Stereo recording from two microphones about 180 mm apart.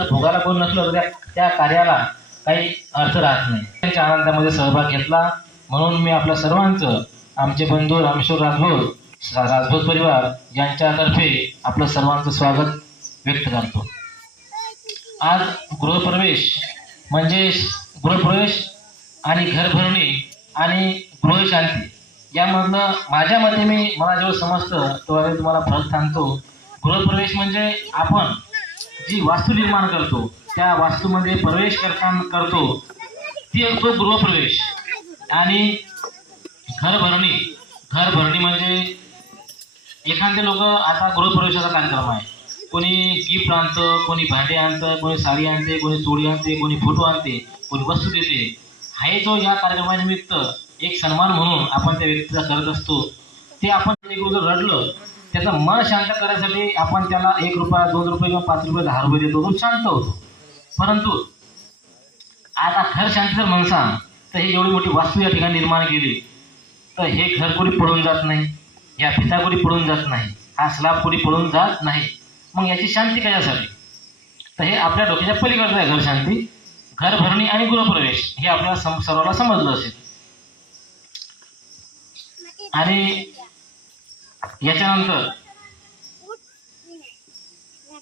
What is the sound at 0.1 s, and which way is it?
A man's voice, 15° left (ahead or behind).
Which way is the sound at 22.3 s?
15° left (ahead or behind).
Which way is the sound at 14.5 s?
45° left (ahead or behind).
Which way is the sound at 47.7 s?
35° left (ahead or behind).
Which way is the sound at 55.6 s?
15° left (ahead or behind).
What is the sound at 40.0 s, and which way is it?
A man's voice, 30° left (ahead or behind).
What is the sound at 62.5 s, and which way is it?
A man's voice, 15° left (ahead or behind).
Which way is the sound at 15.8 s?
20° left (ahead or behind).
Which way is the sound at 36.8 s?
30° left (ahead or behind).